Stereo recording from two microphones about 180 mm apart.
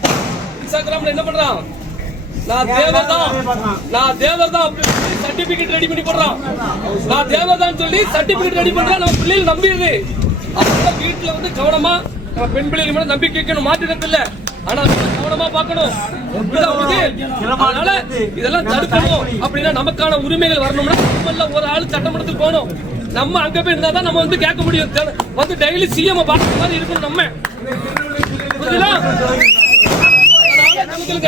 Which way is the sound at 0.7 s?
35° right (ahead or behind).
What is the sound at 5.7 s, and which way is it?
Speech, 35° right (ahead or behind).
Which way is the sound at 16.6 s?
Centre (ahead or behind).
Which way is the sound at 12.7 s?
5° right (ahead or behind).